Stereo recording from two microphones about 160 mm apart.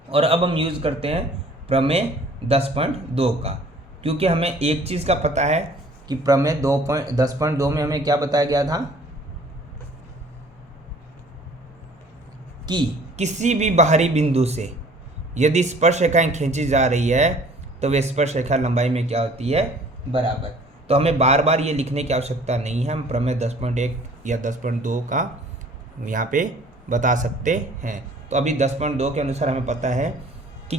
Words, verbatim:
और अब हम यूज़ करते हैं प्रमेय दस पॉइंट दो का, क्योंकि हमें एक चीज़ का पता है कि प्रमेय दो पॉइंट दस पॉइंट दो में हमें क्या बताया गया था कि किसी भी बाहरी बिंदु से यदि स्पर्श रेखाएं खींची जा रही है तो वे स्पर्श रेखा लंबाई में क्या होती है, बराबर। तो हमें बार बार ये लिखने की आवश्यकता नहीं है, हम प्रमेय दस पॉइंट एक या दस पॉइंट दो का यहाँ पे बता सकते हैं। तो अभी दस पॉइंट दो के अनुसार हमें पता है कि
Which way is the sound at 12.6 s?
30° right (ahead or behind).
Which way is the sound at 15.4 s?
45° right (ahead or behind).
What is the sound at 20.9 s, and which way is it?
A man's voice, 40° right (ahead or behind).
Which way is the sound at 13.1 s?
45° right (ahead or behind).